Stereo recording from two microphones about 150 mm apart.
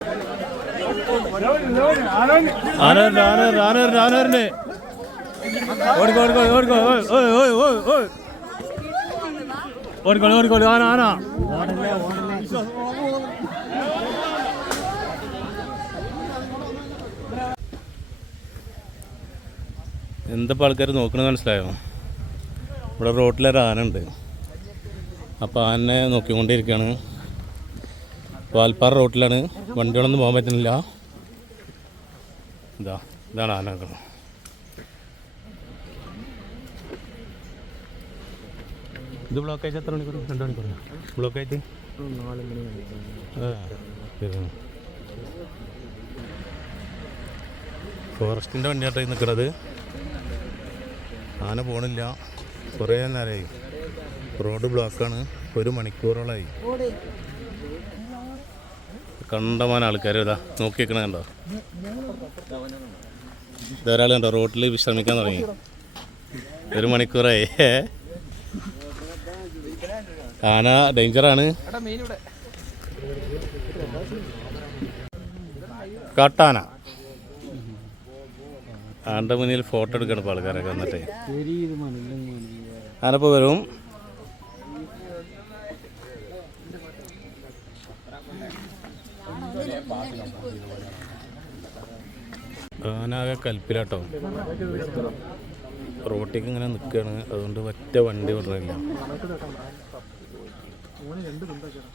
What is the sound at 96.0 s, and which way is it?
Speech, 10° right (ahead or behind).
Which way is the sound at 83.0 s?
20° right (ahead or behind).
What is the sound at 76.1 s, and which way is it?
Speech, 10° right (ahead or behind).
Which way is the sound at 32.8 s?
10° right (ahead or behind).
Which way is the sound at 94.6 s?
20° right (ahead or behind).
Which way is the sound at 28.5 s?
35° right (ahead or behind).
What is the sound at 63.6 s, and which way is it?
A man's voice, 35° right (ahead or behind).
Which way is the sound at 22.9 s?
15° right (ahead or behind).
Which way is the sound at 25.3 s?
30° right (ahead or behind).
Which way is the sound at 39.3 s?
Centre (ahead or behind).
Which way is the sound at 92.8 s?
5° right (ahead or behind).